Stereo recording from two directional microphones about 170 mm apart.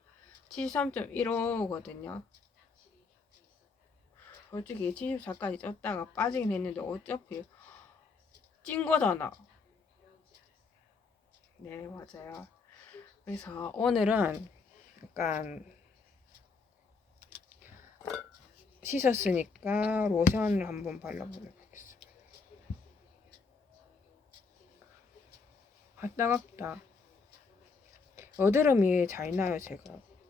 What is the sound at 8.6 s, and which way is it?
Speech, 5° left (ahead or behind).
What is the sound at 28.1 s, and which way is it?
Speech, 15° right (ahead or behind).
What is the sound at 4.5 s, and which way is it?
Speech, 10° left (ahead or behind).